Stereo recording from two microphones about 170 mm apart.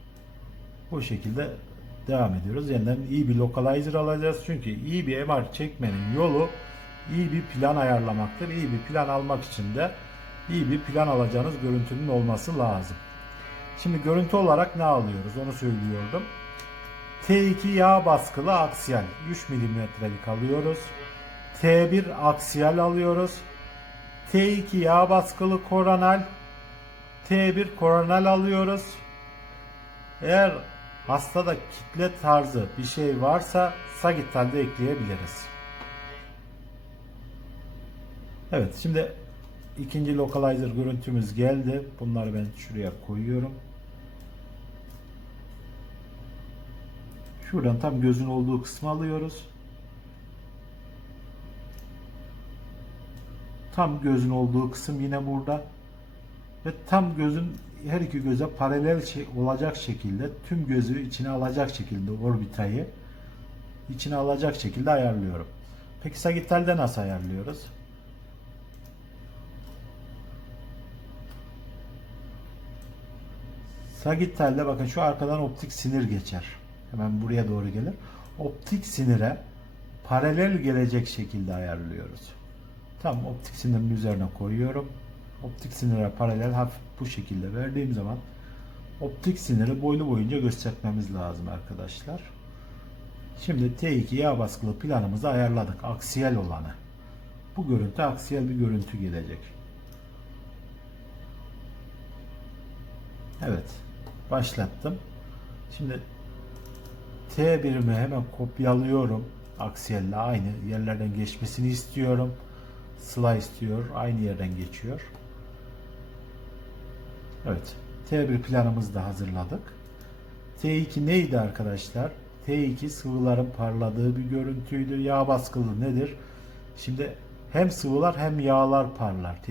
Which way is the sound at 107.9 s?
15° right (ahead or behind).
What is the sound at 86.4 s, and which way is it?
Speech, 20° right (ahead or behind).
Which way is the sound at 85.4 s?
35° right (ahead or behind).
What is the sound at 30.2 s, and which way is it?
Speech, 10° right (ahead or behind).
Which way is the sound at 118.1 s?
20° right (ahead or behind).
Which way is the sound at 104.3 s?
20° right (ahead or behind).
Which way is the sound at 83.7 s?
20° right (ahead or behind).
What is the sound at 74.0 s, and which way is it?
Speech, 20° right (ahead or behind).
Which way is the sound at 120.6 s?
20° right (ahead or behind).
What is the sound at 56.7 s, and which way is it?
Speech, 15° right (ahead or behind).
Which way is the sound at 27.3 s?
15° right (ahead or behind).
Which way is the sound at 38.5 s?
15° right (ahead or behind).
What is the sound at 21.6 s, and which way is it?
Speech, 15° right (ahead or behind).